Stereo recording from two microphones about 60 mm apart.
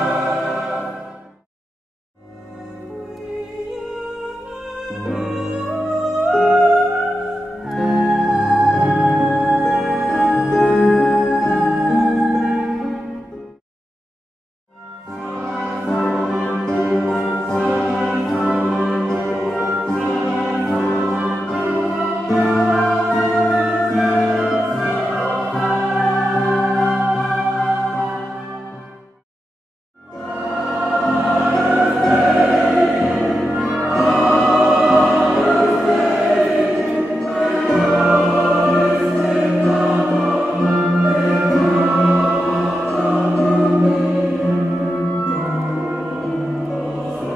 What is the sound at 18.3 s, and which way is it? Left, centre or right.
Music, centre.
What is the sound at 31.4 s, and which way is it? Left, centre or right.
Music, centre.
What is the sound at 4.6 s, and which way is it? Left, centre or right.
Music, centre.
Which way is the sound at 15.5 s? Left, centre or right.
Centre.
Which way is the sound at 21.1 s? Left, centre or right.
Right.